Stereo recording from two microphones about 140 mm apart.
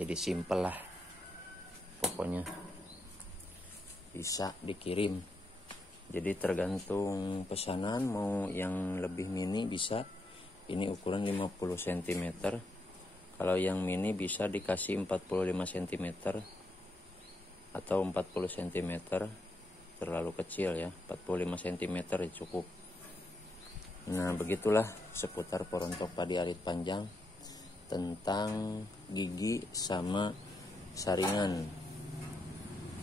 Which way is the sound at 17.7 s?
10° left (ahead or behind).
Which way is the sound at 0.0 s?
5° right (ahead or behind).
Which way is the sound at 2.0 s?
10° right (ahead or behind).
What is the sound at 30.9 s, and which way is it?
Speech, 25° left (ahead or behind).